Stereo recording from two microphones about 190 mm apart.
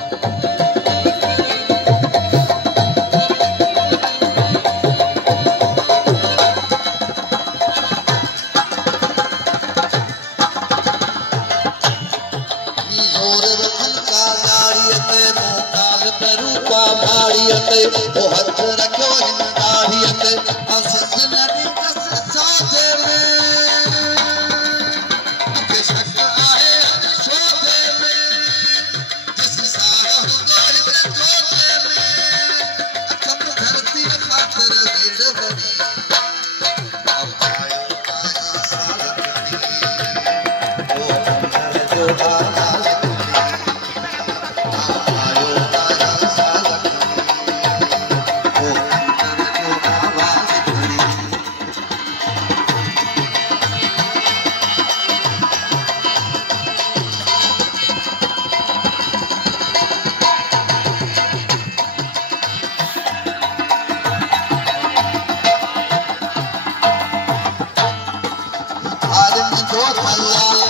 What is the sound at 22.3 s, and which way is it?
Music, 65° left (ahead or behind).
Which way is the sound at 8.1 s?
60° left (ahead or behind).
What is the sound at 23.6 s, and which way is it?
Music, 65° left (ahead or behind).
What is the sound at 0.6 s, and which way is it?
Music, 60° left (ahead or behind).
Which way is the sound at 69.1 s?
15° left (ahead or behind).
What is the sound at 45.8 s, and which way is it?
Music, 20° right (ahead or behind).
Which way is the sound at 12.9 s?
25° left (ahead or behind).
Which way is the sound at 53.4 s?
40° right (ahead or behind).